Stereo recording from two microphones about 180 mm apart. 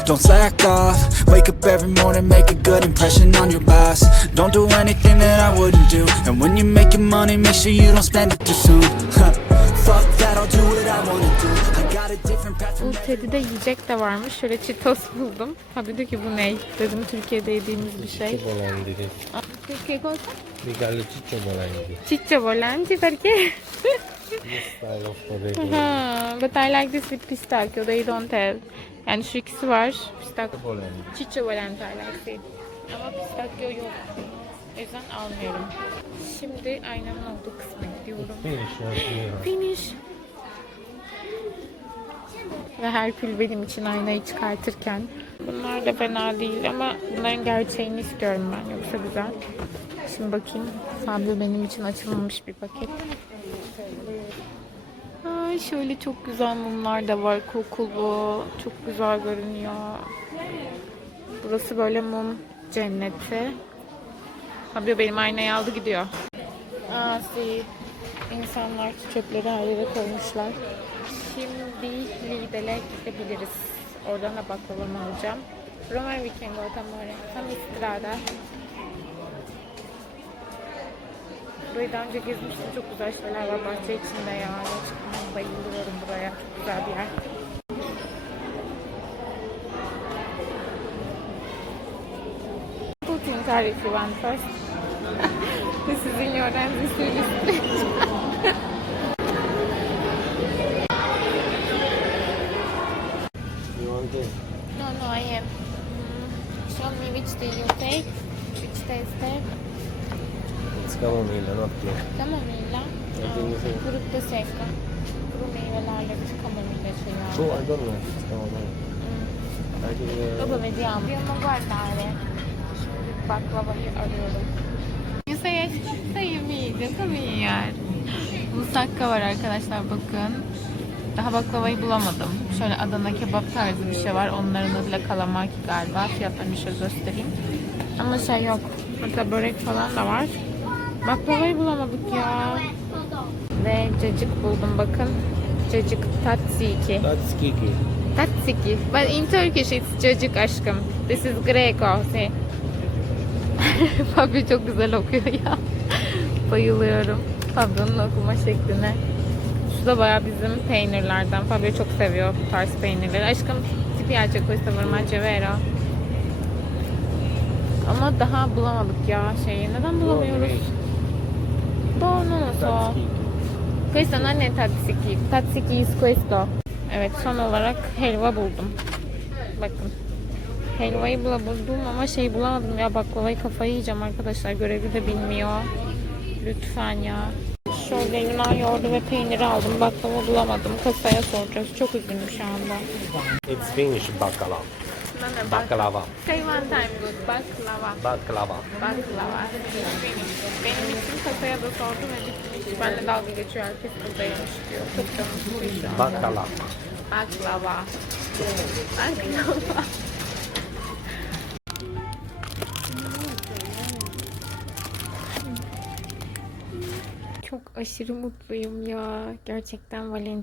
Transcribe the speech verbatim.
Don't slack off, wake up every morning, make a good impression on your boss. Don't do anything that I wouldn't do. And when you're making money, make sure you don't spend it too soon. Fuck that, I'll do what I wanna do. I got a different path from everyone. Teddy'de yiyecek de varmış. Şöyle Cheetos buldum. Abi diyor ki bu ne? Dedim Türkiye'de yediğimiz bir şey. Ciccio volandi. Che cosa? Regalo ciccio volandi. Ciccio volandi perché? This style of spaghetti. Uh-huh. But I like this with pistachio. They don't have. Yani şu ikisi var. Pistachio volandi. Ciccio volandi I like it. Ama pistachio yok. O yüzden almıyorum. Şimdi aynanın olduğu kısma gidiyorum. Finish. Finish. Ve Herkül benim için aynayı çıkartırken. Bunlar da fena değil ama bunların gerçeğini istiyorum ben. Yoksa güzel. Şimdi bakayım. Sadece benim için açılmamış bir paket. Ay şöyle çok güzel mumlar da var. Kokulu. Çok güzel görünüyor. Burası böyle mum cenneti. Abi benim aynayı aldı gidiyor. Aa, si. İnsanlar çöpleri her yere koymuşlar. Şimdi Lidl'e gidebiliriz. Oradan da baklavamı alacağım. Roma we can go tomorrow. Tam istrada. Burayı daha önce gezmiştim. Çok güzel şeyler var bahçe içinde ya. Gerçekten bayılıyorum buraya. Çok güzel bir yer. Putin tarifi one first. This is in your hands. This is No, no, I am. Mm, show me which day you take. Which day is there? It's camomilla, not tea. Camomilla? Uh, frutta secca. Kuru meyvelerle bir camomilla şey var. So, I don't know if it's camomilla. Mm. I think... Uh, Dopo vediamo. Dobbiamo guardare. Şimdi baklavayı arıyorum. You say I say you mean, come here. Musakka var arkadaşlar bakın. Daha baklavayı bulamadım. Şöyle Adana kebap tarzı bir şey var. Onların adıyla kalamaki galiba. Fiyatlarını şöyle göstereyim. Ama şey yok. Hatta börek falan da var. Baklavayı bulamadık ya. Ve cacık buldum bakın. Cacık tatsiki. Tatsiki. Tatsiki. But in Turkish it's cacık aşkım. This is Greco. See. Fabio çok güzel okuyor ya. Bayılıyorum Fabio'nun okuma şekline. Şu da bayağı bizim peynirlerden. Fabio çok seviyor bu tarz peynirleri. Aşkım ti piace questo formaggio vero? Ama daha bulamadık ya şeyi. Neden bulamıyoruz? No, no, so. Questo non è tatsiki. Tatsiki is questo. Evet, son olarak helva buldum. Bakın. Helvayı buldum ama şey bulamadım ya, baklavayı kafayı yiyeceğim arkadaşlar. Görevi de bilmiyor. Lütfen ya. Şöyle Yunan yoğurdu ve peyniri aldım. Baklava bulamadım. Kasaya soracağız. Çok üzgünüm şu anda. It's Finnish baklava. No, no, baklava. Say one time good. Baklava. Baklava. Baklava. Benim için kasaya da sordum ve bitmiş. Benimle dalga geçiyor. Herkes buradaymış diyor. Çok canım sıkıyor şu anda. Baklava. Baklava. Baklava. Çok aşırı mutluyum ya. Gerçekten Valentin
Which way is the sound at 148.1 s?
5° left (ahead or behind).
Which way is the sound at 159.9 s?
10° right (ahead or behind).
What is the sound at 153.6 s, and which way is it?
Speech, 5° right (ahead or behind).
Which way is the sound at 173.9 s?
10° left (ahead or behind).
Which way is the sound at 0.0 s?
Centre (ahead or behind).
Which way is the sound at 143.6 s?
10° right (ahead or behind).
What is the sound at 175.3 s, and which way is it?
Speech, 15° right (ahead or behind).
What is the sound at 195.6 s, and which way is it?
Speech, centre (ahead or behind).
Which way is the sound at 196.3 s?
15° left (ahead or behind).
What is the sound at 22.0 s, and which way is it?
Speech, 5° left (ahead or behind).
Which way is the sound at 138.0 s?
20° left (ahead or behind).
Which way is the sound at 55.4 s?
Centre (ahead or behind).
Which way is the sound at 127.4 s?
5° left (ahead or behind).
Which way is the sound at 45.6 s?
5° left (ahead or behind).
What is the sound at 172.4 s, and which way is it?
Speech, centre (ahead or behind).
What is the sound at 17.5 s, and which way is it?
Speech, 10° left (ahead or behind).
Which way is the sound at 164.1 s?
5° left (ahead or behind).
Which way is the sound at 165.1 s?
5° right (ahead or behind).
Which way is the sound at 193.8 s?
5° right (ahead or behind).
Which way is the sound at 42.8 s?
5° left (ahead or behind).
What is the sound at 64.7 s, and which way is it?
Speech, centre (ahead or behind).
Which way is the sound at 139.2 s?
5° left (ahead or behind).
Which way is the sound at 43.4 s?
20° left (ahead or behind).